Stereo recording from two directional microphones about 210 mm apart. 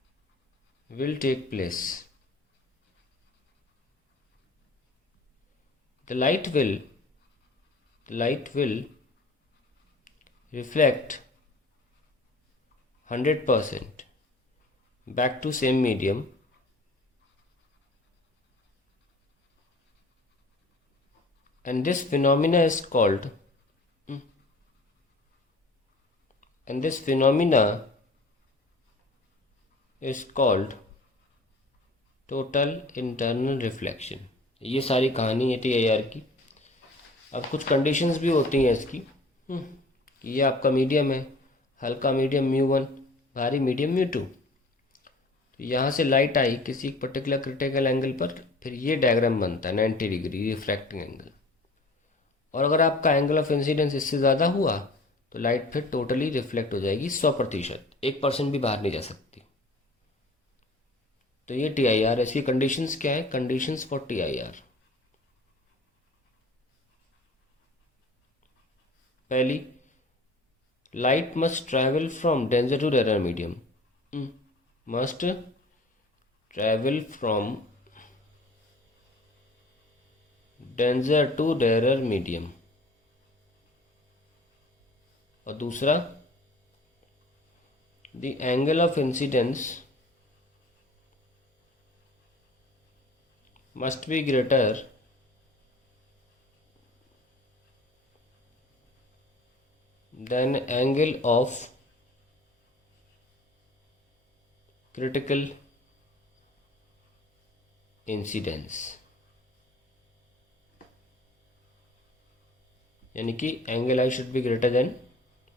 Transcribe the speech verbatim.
will take place. The light will, the light will reflect one hundred percent back to same medium and this phenomena is called and this phenomena is called total internal reflection. ये सारी कहानी है T I R की. अब कुछ conditions भी होती हैं इसकी. ये आपका मीडियम है, हल्का मीडियम म्यू वन, भारी मीडियम म्यू टू. तो यहाँ से लाइट आई किसी एक पर्टिकुलर क्रिटिकल एंगल पर, फिर ये डायग्राम बनता है नाइन्टी डिग्री रिफ्रैक्टिंग एंगल. और अगर आपका एंगल ऑफ इंसिडेंस इससे ज़्यादा हुआ तो लाइट फिर टोटली रिफ्लेक्ट हो जाएगी सौ प्रतिशत, एक परसेंट भी बाहर नहीं जा सकती. तो ये टी आई आर. इसकी कंडीशंस क्या है? Conditions for T I R. पहली, light must travel from denser to rarer medium. mm. must travel from denser to rarer medium. और दूसरा, the angle of incidence must be greater than angle of critical incidence. यानी कि angle I should be greater than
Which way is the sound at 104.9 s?
35° left (ahead or behind).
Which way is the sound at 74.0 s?
35° left (ahead or behind).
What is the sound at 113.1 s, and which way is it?
Speech, 35° left (ahead or behind).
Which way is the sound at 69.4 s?
35° left (ahead or behind).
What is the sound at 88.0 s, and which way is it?
Speech, 35° left (ahead or behind).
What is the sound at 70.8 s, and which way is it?
Speech, 35° left (ahead or behind).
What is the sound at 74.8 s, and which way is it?
Speech, 40° left (ahead or behind).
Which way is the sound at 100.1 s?
40° left (ahead or behind).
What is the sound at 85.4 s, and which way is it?
Speech, 35° left (ahead or behind).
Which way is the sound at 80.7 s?
35° left (ahead or behind).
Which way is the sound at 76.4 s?
40° left (ahead or behind).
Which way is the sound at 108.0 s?
35° left (ahead or behind).